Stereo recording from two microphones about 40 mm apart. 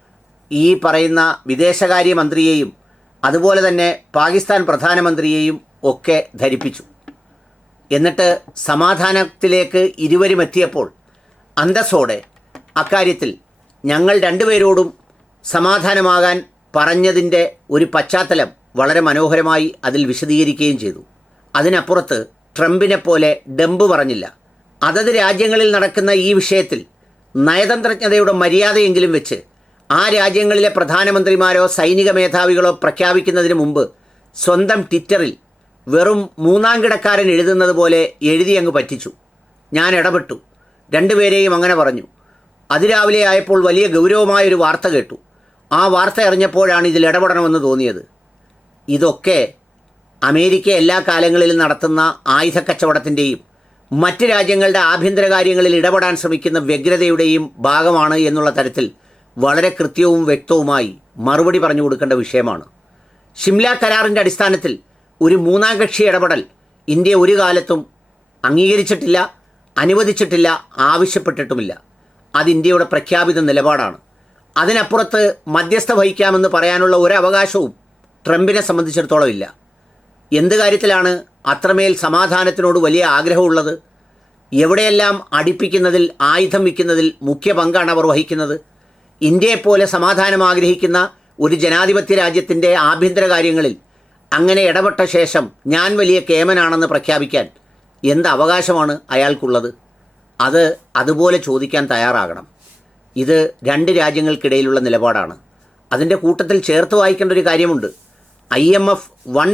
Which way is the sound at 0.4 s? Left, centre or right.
Centre.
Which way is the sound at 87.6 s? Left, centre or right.
Centre.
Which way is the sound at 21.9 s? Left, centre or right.
Centre.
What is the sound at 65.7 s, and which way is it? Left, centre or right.
Speech, centre.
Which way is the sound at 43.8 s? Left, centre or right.
Centre.